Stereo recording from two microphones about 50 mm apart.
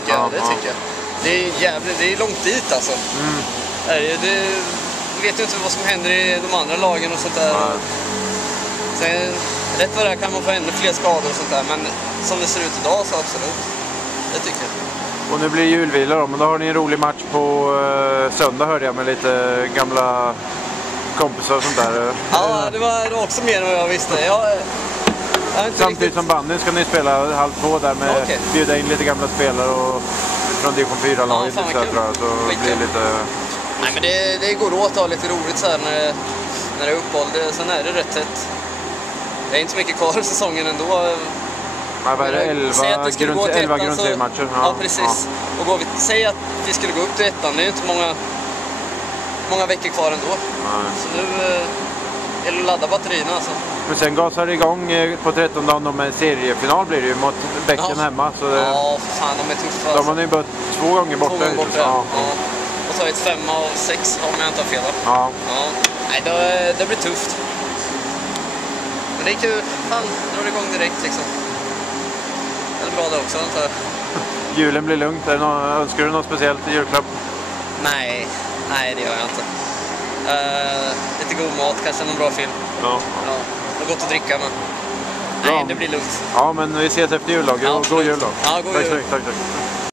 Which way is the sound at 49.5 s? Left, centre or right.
Centre.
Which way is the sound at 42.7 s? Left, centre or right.
Centre.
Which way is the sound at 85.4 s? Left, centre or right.
Centre.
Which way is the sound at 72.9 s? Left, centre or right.
Centre.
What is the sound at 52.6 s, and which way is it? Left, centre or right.
Speech, centre.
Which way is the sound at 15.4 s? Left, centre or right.
Right.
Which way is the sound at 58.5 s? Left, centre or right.
Centre.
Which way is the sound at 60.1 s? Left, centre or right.
Right.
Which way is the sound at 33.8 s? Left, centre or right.
Centre.